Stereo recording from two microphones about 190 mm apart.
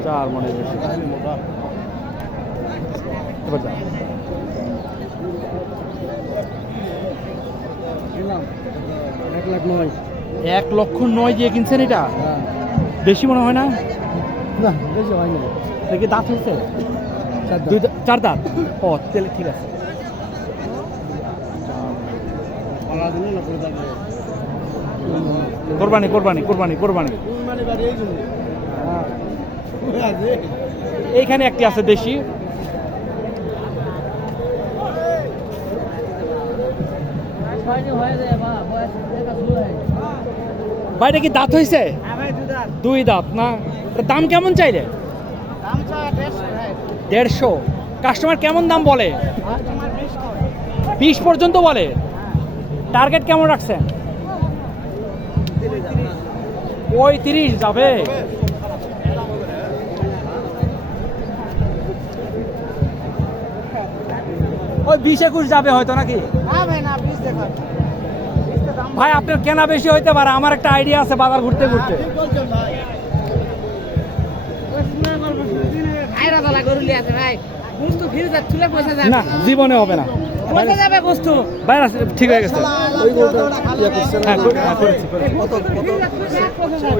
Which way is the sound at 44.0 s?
Centre (ahead or behind).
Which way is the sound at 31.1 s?
10° left (ahead or behind).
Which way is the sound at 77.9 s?
50° left (ahead or behind).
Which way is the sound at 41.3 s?
Centre (ahead or behind).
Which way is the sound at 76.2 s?
55° left (ahead or behind).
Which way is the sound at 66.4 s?
20° right (ahead or behind).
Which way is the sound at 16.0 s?
20° left (ahead or behind).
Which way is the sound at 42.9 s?
Centre (ahead or behind).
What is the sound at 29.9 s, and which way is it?
Speech, 35° left (ahead or behind).